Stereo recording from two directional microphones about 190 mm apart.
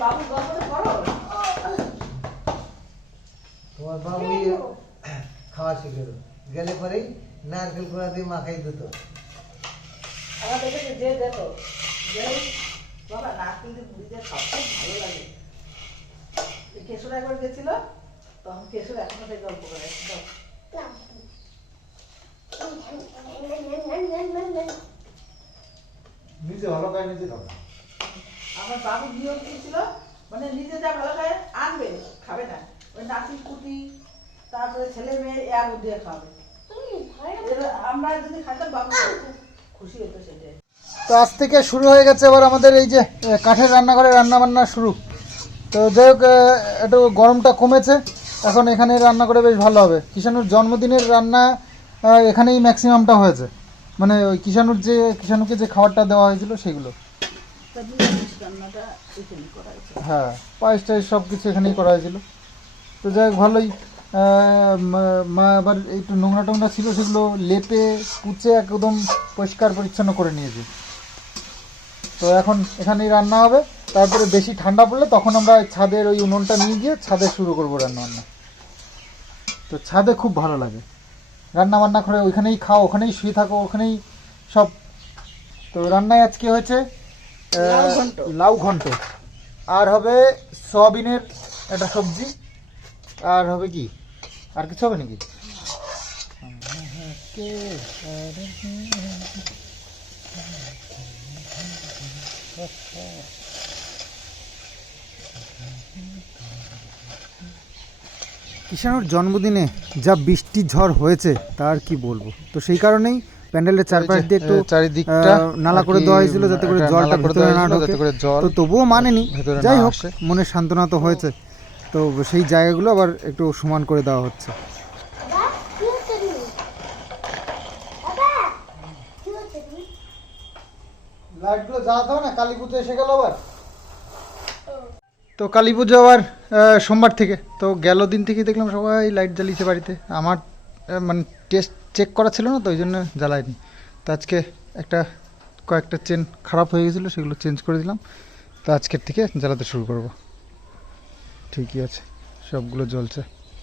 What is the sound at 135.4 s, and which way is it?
Speech, 5° right (ahead or behind).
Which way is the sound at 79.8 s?
20° left (ahead or behind).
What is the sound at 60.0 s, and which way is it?
Speech, 25° left (ahead or behind).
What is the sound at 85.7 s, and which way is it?
Speech, 20° left (ahead or behind).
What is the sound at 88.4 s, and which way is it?
Speech, 10° left (ahead or behind).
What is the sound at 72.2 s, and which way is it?
Speech, 20° left (ahead or behind).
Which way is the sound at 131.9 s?
20° right (ahead or behind).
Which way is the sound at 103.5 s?
Centre (ahead or behind).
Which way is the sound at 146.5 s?
20° right (ahead or behind).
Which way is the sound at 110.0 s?
15° right (ahead or behind).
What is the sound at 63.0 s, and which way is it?
Speech, 20° left (ahead or behind).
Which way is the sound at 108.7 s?
15° right (ahead or behind).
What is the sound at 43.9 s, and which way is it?
Speech, 20° left (ahead or behind).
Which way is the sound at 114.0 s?
Centre (ahead or behind).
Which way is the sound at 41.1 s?
15° left (ahead or behind).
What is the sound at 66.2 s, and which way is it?
Speech, 25° left (ahead or behind).